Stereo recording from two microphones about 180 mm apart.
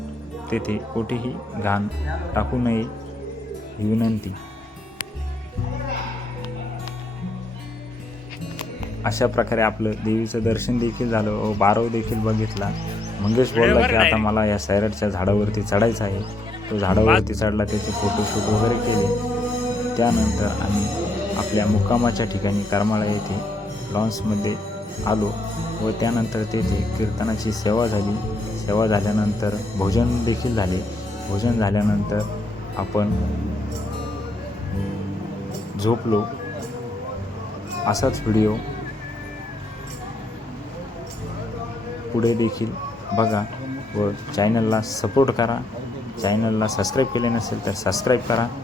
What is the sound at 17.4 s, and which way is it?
A man's voice, 20° left (ahead or behind).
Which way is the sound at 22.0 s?
20° left (ahead or behind).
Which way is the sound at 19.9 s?
20° left (ahead or behind).